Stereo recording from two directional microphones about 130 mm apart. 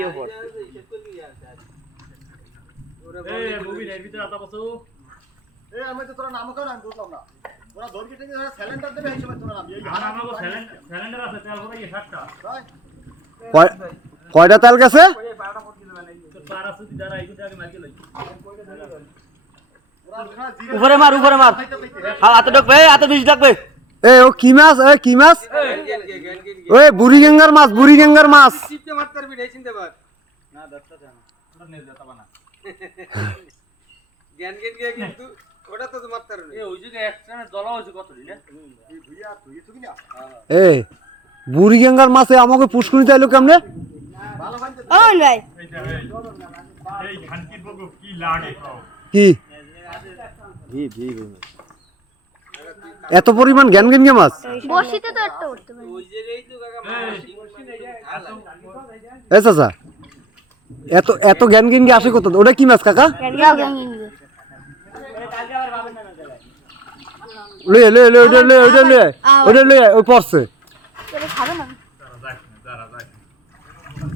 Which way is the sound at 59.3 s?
35° right (ahead or behind).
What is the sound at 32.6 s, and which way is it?
A man's voice, 35° right (ahead or behind).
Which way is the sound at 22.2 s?
45° right (ahead or behind).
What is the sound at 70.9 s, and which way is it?
Speech, 15° right (ahead or behind).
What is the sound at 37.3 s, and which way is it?
A man's voice, 10° left (ahead or behind).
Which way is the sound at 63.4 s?
20° right (ahead or behind).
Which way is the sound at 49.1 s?
40° right (ahead or behind).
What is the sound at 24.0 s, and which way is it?
A man's voice, 35° right (ahead or behind).